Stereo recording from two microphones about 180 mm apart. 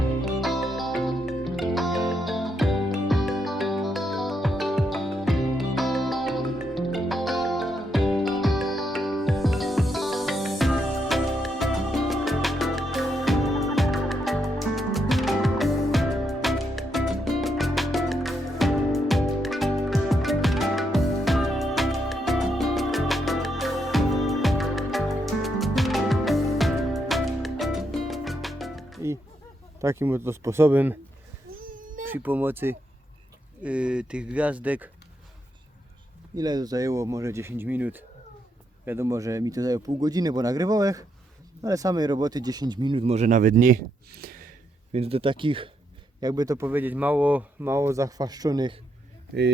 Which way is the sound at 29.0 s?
15° right (ahead or behind).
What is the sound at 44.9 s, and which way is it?
Speech, 30° right (ahead or behind).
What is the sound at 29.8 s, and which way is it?
Speech, 15° right (ahead or behind).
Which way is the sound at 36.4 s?
20° right (ahead or behind).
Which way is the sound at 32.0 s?
10° right (ahead or behind).